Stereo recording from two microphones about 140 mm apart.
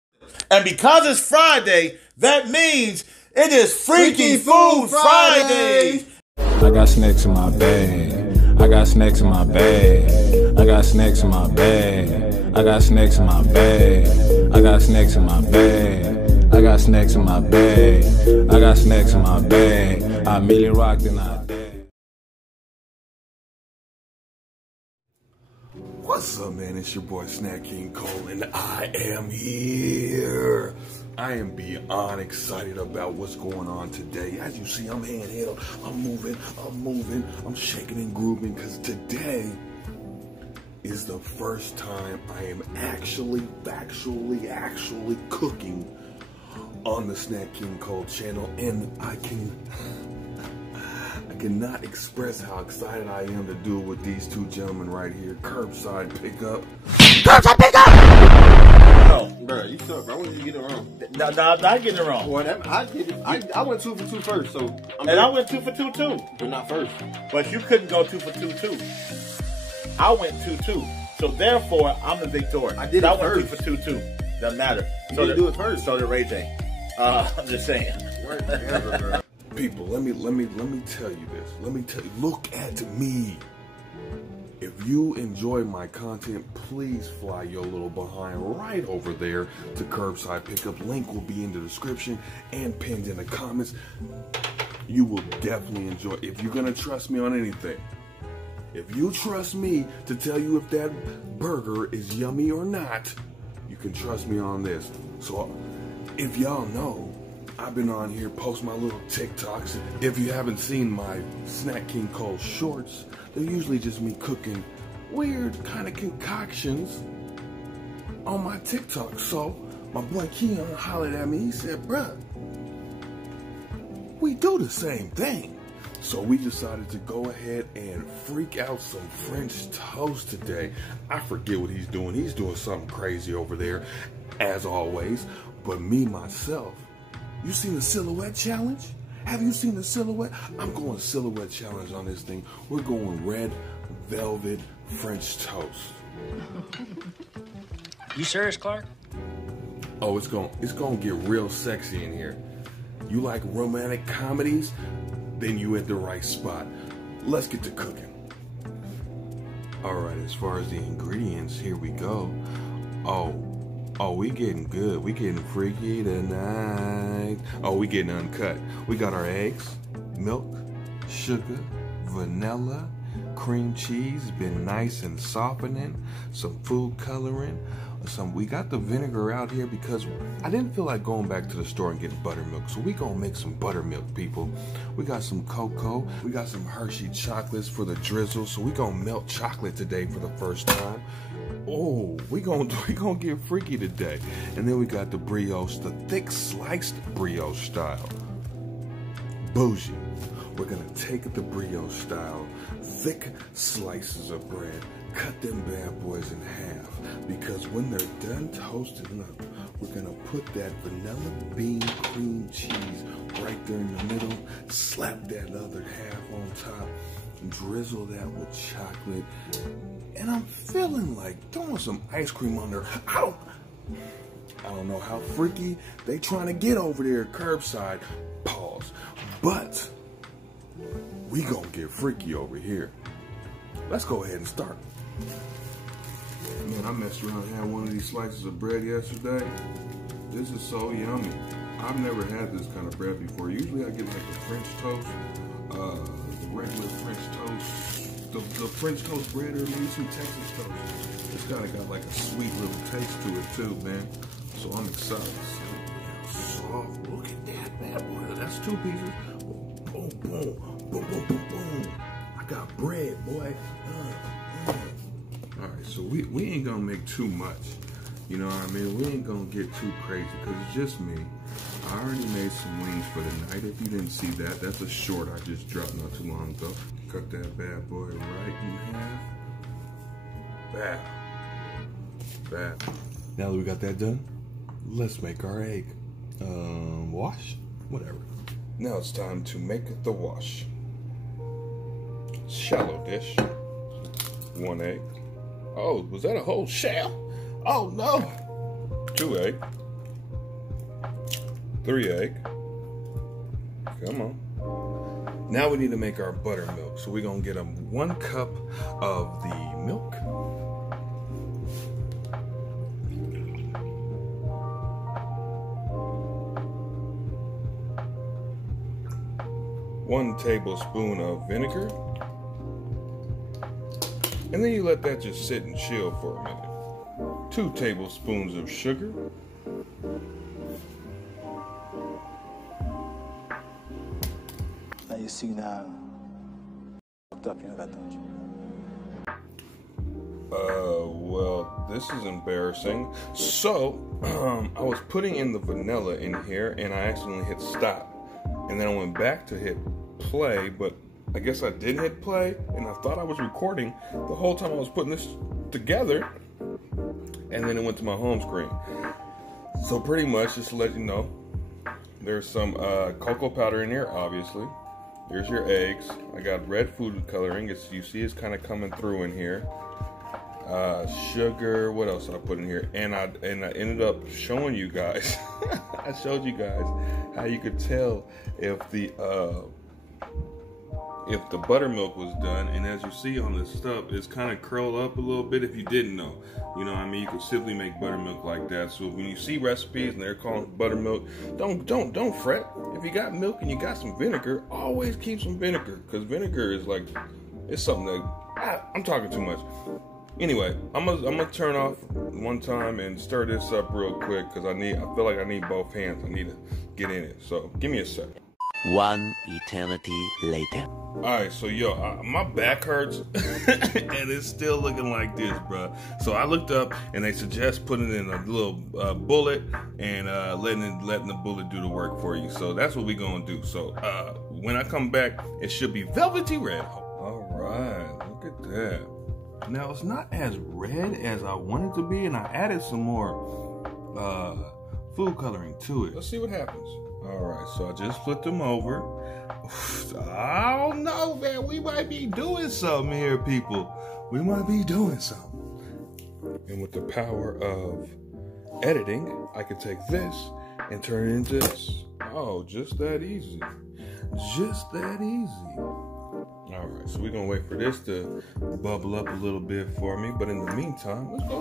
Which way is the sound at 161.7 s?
Centre (ahead or behind).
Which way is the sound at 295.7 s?
Centre (ahead or behind).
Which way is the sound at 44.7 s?
10° right (ahead or behind).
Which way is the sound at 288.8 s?
Centre (ahead or behind).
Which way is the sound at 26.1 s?
15° right (ahead or behind).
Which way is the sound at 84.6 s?
10° right (ahead or behind).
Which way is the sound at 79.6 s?
Centre (ahead or behind).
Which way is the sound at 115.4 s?
5° right (ahead or behind).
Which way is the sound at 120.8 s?
15° right (ahead or behind).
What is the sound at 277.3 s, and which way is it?
Speech, 5° right (ahead or behind).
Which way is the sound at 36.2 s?
10° right (ahead or behind).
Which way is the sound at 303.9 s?
Centre (ahead or behind).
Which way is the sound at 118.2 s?
15° right (ahead or behind).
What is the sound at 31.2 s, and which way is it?
Speech, 5° right (ahead or behind).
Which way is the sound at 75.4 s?
5° left (ahead or behind).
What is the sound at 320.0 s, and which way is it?
Speech, centre (ahead or behind).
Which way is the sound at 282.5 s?
10° right (ahead or behind).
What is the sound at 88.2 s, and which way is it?
Speech, 10° right (ahead or behind).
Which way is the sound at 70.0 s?
15° right (ahead or behind).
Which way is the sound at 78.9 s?
20° right (ahead or behind).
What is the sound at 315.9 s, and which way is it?
Music, 5° left (ahead or behind).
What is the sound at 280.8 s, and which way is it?
Music, centre (ahead or behind).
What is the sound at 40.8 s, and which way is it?
Speech, 15° right (ahead or behind).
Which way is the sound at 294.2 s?
5° left (ahead or behind).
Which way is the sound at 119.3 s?
5° right (ahead or behind).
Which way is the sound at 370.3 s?
10° left (ahead or behind).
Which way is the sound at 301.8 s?
Centre (ahead or behind).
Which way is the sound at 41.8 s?
5° right (ahead or behind).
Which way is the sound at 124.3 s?
25° right (ahead or behind).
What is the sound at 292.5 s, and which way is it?
Speech, centre (ahead or behind).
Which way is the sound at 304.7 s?
5° left (ahead or behind).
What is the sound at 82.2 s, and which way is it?
Speech, 20° right (ahead or behind).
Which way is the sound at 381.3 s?
10° left (ahead or behind).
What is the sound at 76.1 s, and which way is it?
Speech, 25° right (ahead or behind).